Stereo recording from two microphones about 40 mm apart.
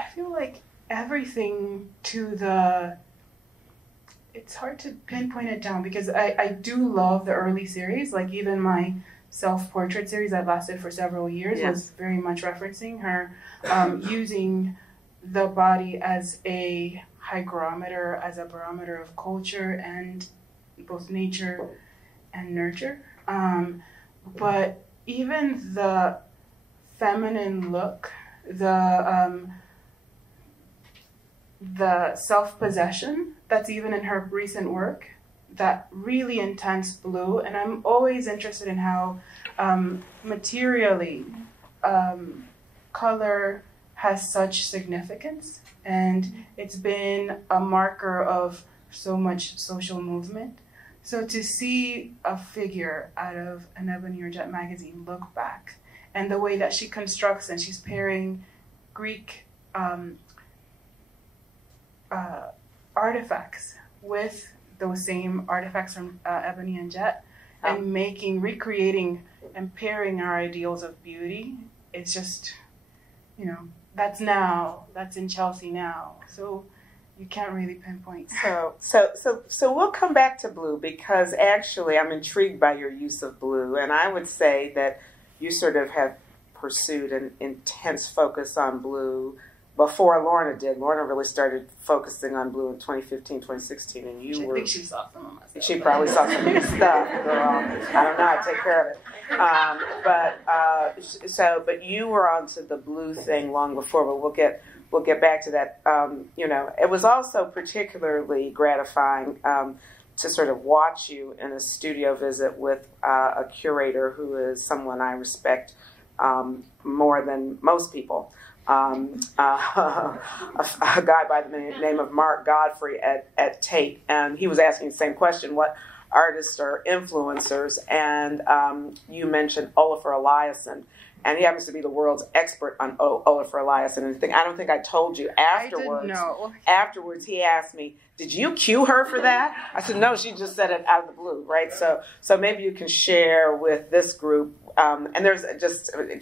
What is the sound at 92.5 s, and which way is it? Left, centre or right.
A man's voice, centre.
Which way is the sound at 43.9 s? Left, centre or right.
Right.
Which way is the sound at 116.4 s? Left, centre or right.
Left.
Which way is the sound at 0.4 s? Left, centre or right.
Right.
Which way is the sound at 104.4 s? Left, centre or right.
Left.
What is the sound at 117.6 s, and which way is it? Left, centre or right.
Speech, left.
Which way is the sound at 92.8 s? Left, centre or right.
Left.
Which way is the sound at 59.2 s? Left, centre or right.
Right.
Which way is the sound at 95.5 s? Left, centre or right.
Left.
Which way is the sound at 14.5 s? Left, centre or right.
Right.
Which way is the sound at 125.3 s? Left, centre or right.
Left.